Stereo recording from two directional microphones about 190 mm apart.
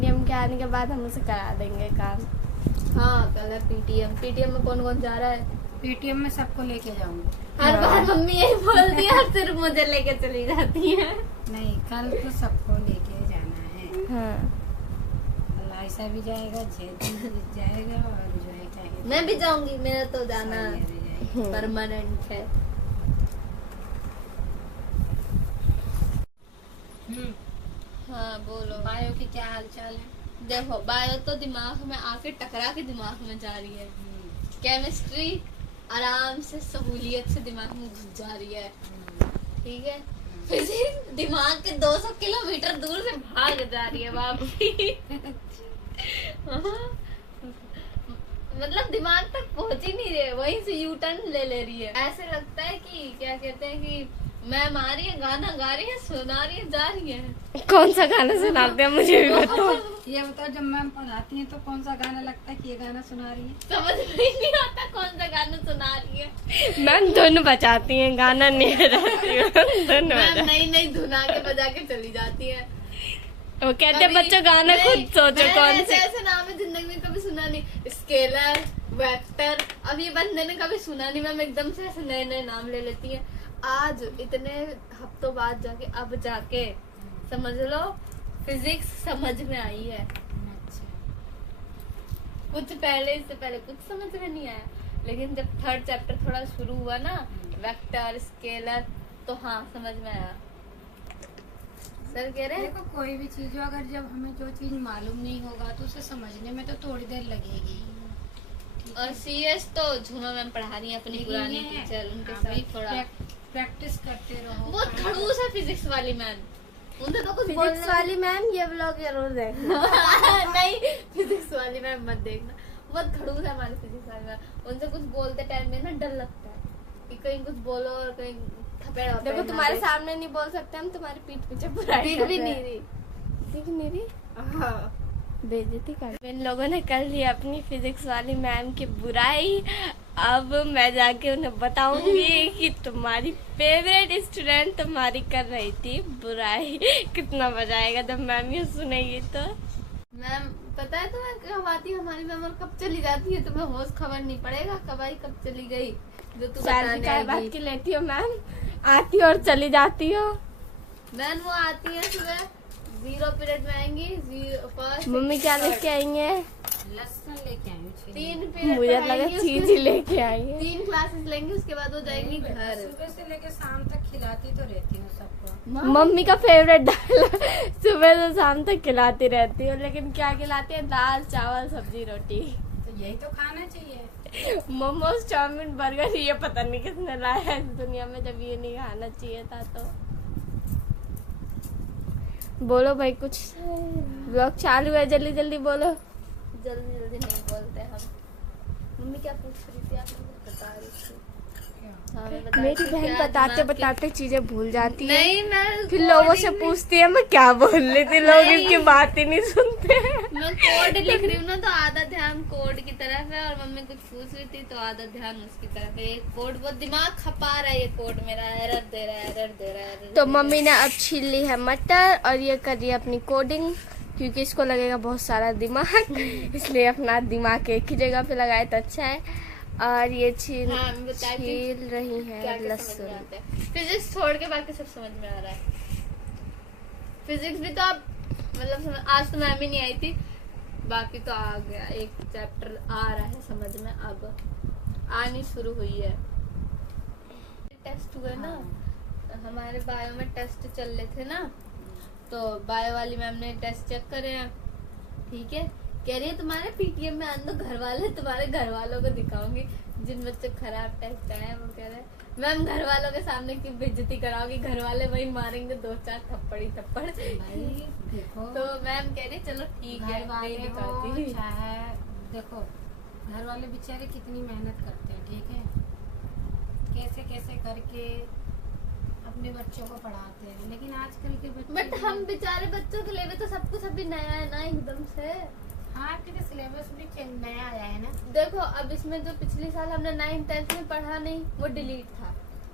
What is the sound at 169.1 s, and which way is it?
A woman's voice, 5° left (ahead or behind).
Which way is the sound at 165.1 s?
10° left (ahead or behind).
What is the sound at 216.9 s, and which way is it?
A woman's voice, 40° right (ahead or behind).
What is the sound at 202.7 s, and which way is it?
A woman's voice, centre (ahead or behind).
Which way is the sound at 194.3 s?
10° left (ahead or behind).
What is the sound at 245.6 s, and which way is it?
Speech, 10° left (ahead or behind).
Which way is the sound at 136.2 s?
10° right (ahead or behind).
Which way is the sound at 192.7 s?
5° right (ahead or behind).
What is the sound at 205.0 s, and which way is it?
A woman's voice, 5° right (ahead or behind).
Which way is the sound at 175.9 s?
10° left (ahead or behind).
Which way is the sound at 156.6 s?
Centre (ahead or behind).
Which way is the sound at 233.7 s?
10° right (ahead or behind).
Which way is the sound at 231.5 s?
5° left (ahead or behind).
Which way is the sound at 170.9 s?
20° right (ahead or behind).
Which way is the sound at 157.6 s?
10° left (ahead or behind).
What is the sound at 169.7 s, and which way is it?
A child's voice, 20° left (ahead or behind).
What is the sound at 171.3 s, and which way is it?
A woman's voice, centre (ahead or behind).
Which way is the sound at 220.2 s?
10° left (ahead or behind).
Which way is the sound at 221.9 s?
5° right (ahead or behind).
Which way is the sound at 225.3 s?
Centre (ahead or behind).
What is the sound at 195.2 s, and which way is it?
A woman's voice, 10° left (ahead or behind).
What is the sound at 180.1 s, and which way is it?
A woman's voice, 5° left (ahead or behind).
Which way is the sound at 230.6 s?
45° right (ahead or behind).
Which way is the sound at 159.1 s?
10° right (ahead or behind).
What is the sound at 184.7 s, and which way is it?
A woman's voice, 5° left (ahead or behind).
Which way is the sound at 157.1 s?
10° left (ahead or behind).